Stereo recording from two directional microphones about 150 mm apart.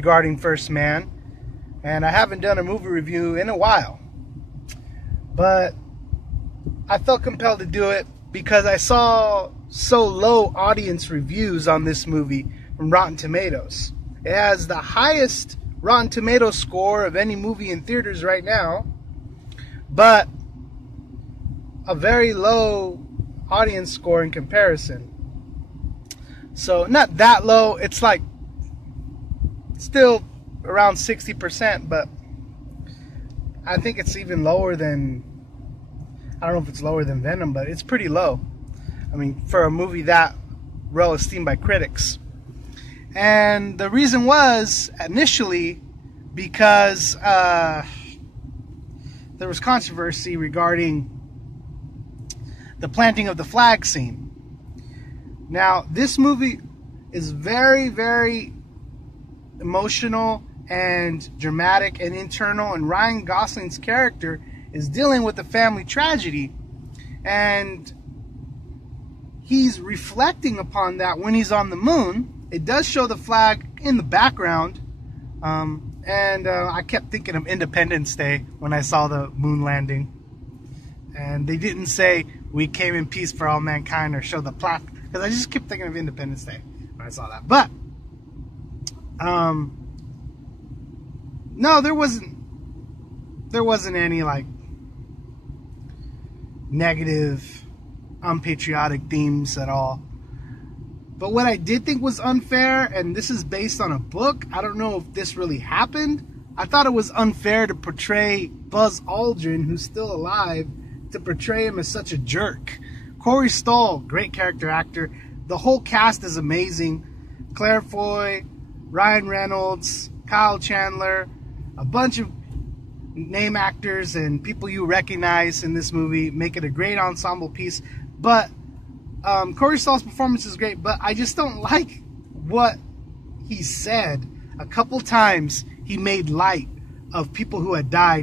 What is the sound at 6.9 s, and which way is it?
Speech, 20° left (ahead or behind).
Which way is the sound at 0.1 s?
5° left (ahead or behind).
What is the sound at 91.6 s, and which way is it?
Speech, 20° left (ahead or behind).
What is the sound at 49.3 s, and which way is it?
Speech, 15° left (ahead or behind).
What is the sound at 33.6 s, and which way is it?
Speech, 15° left (ahead or behind).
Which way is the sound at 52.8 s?
5° left (ahead or behind).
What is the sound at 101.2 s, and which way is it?
A man's voice, 15° left (ahead or behind).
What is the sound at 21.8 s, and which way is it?
A man's voice, 20° left (ahead or behind).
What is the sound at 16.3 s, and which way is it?
A man's voice, 15° left (ahead or behind).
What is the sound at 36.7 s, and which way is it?
Speech, 20° left (ahead or behind).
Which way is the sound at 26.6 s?
15° left (ahead or behind).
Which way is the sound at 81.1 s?
20° left (ahead or behind).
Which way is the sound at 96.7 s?
10° left (ahead or behind).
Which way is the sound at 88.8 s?
15° left (ahead or behind).